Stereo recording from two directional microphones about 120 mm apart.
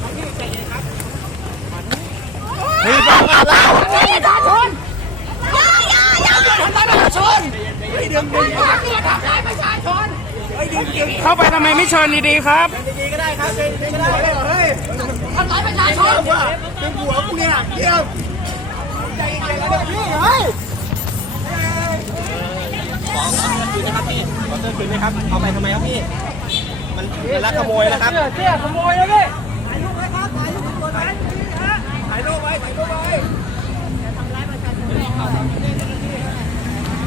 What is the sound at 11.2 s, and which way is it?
Speech, 15° left (ahead or behind).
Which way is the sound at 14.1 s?
45° right (ahead or behind).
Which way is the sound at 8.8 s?
45° right (ahead or behind).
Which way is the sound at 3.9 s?
40° right (ahead or behind).